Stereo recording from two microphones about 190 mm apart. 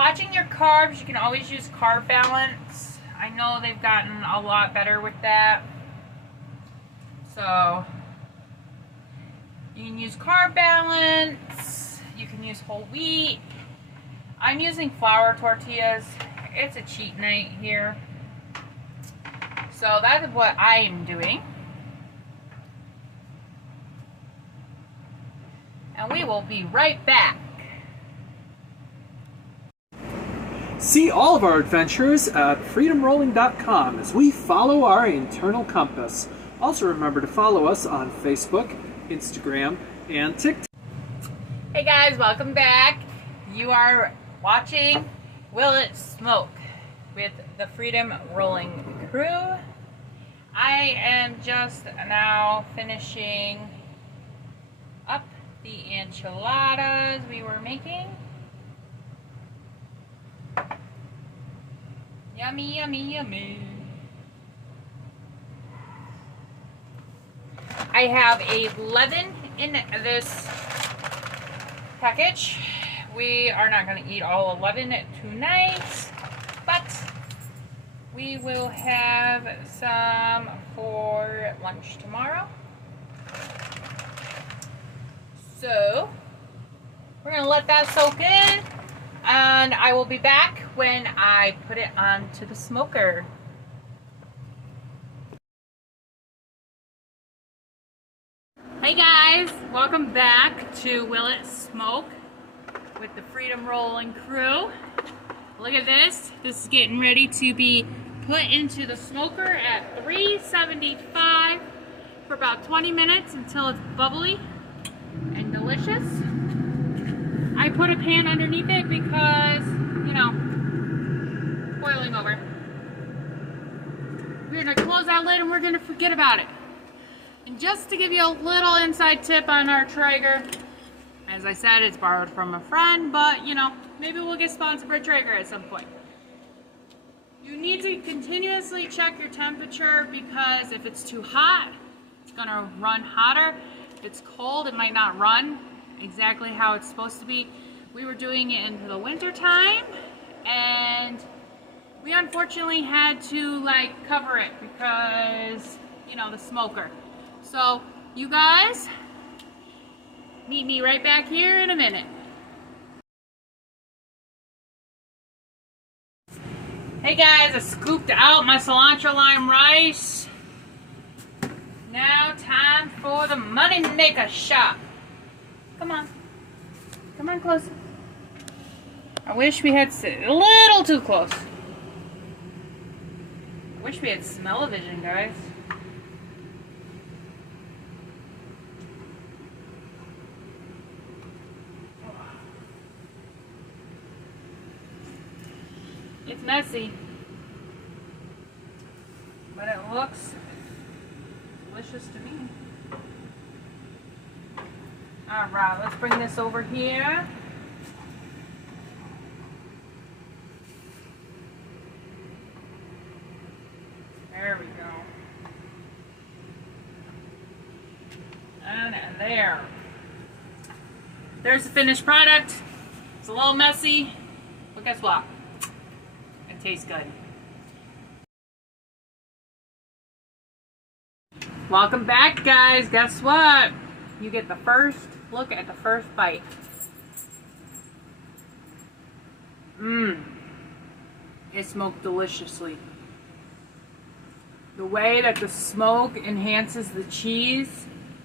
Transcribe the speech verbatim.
Watching your carbs, you can always use Carb Balance. I know they've gotten a lot better with that. So you can use Carb Balance, you can use whole wheat. I'm using flour tortillas. It's a cheat night here. So that is what I am doing. And we will be right back. See all of our adventures at freedom rolling dot com as we follow our internal compass. Also remember to follow us on Facebook, Instagram, and TikTok. Hey guys, welcome back. You are watching Will It Smoke with the Freedom Rolling crew. I am just now finishing up the enchiladas we were making. Yummy, yummy, yummy. I have eleven in this package. We are not going to eat all eleven tonight, but we will have some for lunch tomorrow. So we're going to let that soak in, and I will be back when I put it onto the smoker. Hey guys, welcome back to Will It Smoke with the Freedom Rolling crew. Look at this. This is getting ready to be put into the smoker at three seventy-five for about twenty minutes until it's bubbly and delicious. I put a pan underneath it because, you know, boiling over. We're gonna close that lid and we're gonna forget about it. And just to give you a little inside tip on our Traeger, as I said, it's borrowed from a friend, but you know, maybe we'll get sponsored by Traeger at some point. You need to continuously check your temperature because if it's too hot, it's gonna run hotter. If it's cold, it might not run exactly how it's supposed to be. We were doing it into the winter time, and we unfortunately had to like cover it because, you know, the smoker. So you guys, meet me right back here in a minute. Hey guys, I scooped out my cilantro lime rice. Now time for the money maker shop. Come on. Come on close. I wish we had a little too close. I wish we had smell-o-vision, guys. It's messy, but it looks delicious to me. All right, let's bring this over here. There we go. And, and there. There's the finished product. It's a little messy, but guess what? Tastes good. Welcome back, guys. Guess what? You get the first look at the first bite. Mmm. It smoked deliciously. The way that the smoke enhances the cheese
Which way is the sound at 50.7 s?
10° right (ahead or behind).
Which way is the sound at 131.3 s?
25° right (ahead or behind).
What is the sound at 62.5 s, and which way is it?
Speech, 10° right (ahead or behind).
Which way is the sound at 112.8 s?
25° right (ahead or behind).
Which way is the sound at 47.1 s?
15° right (ahead or behind).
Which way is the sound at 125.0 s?
20° right (ahead or behind).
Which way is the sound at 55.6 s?
10° right (ahead or behind).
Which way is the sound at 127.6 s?
25° right (ahead or behind).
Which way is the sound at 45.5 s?
15° right (ahead or behind).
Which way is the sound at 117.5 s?
30° right (ahead or behind).